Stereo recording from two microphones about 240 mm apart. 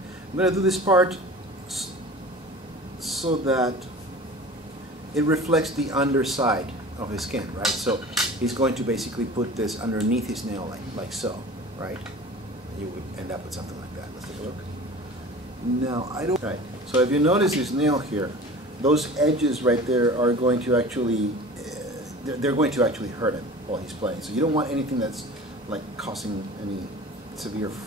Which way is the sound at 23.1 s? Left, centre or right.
Centre.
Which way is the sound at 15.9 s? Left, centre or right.
Right.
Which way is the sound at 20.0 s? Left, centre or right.
Centre.